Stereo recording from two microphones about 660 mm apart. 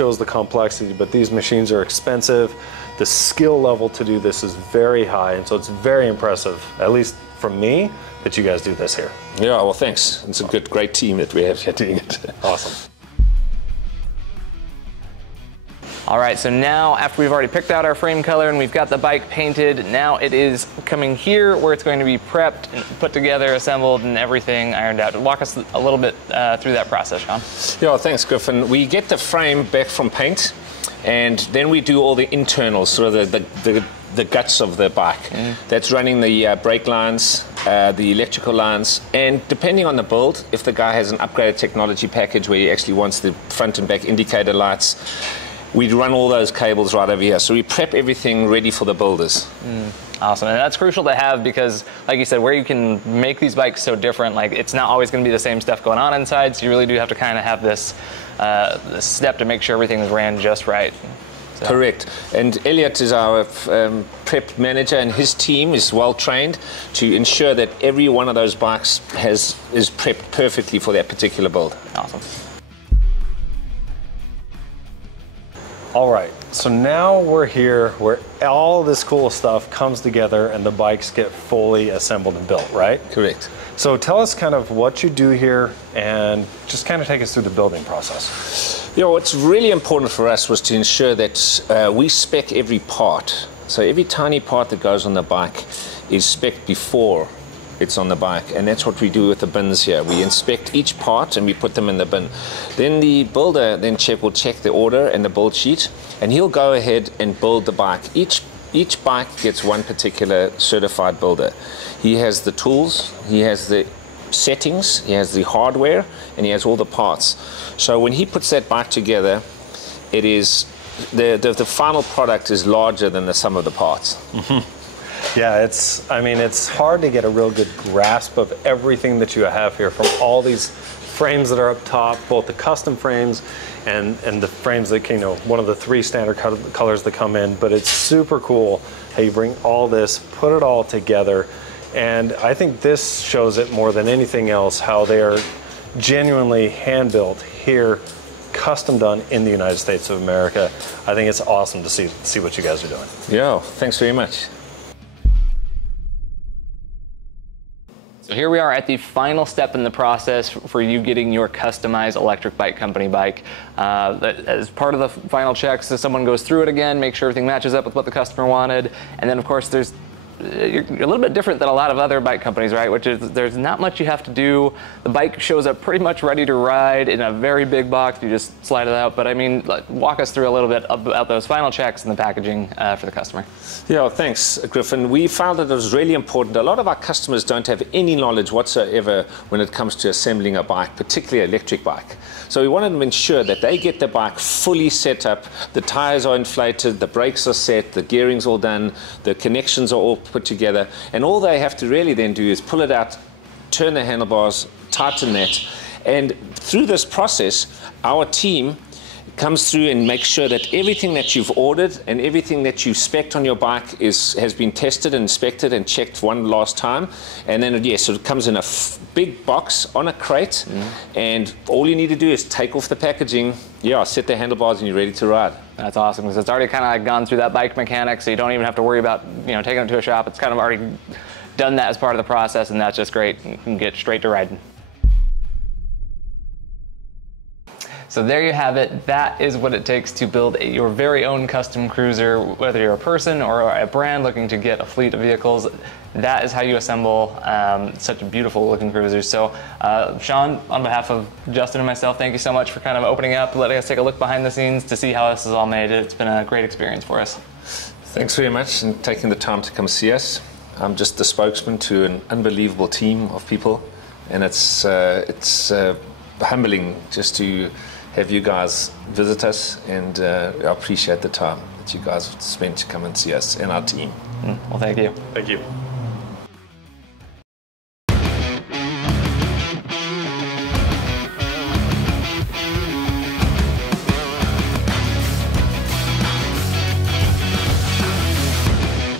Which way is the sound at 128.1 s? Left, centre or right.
Right.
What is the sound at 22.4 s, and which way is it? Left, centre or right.
Speech, right.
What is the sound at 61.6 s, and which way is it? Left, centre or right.
Speech, left.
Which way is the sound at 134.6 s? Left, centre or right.
Right.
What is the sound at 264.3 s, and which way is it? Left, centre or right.
A man's voice, left.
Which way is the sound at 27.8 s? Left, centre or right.
Left.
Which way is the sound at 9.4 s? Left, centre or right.
Left.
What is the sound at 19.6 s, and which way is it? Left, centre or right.
Speech, right.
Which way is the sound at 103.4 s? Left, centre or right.
Left.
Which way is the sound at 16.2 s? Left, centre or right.
Right.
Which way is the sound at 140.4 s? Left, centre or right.
Right.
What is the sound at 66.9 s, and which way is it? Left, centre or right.
Speech, left.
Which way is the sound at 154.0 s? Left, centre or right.
Left.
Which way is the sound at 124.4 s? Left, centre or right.
Right.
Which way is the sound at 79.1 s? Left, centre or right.
Right.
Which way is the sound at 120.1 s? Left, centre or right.
Left.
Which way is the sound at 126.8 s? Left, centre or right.
Right.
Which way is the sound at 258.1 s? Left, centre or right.
Left.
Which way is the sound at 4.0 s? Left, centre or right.
Right.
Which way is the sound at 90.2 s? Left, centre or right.
Left.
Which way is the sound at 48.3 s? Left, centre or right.
Left.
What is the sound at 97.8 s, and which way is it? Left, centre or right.
Speech, left.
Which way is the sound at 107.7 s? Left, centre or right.
Left.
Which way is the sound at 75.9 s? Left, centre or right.
Right.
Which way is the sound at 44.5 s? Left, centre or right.
Left.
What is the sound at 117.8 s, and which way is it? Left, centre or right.
Speech, left.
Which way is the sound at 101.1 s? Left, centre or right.
Left.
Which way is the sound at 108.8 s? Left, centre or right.
Left.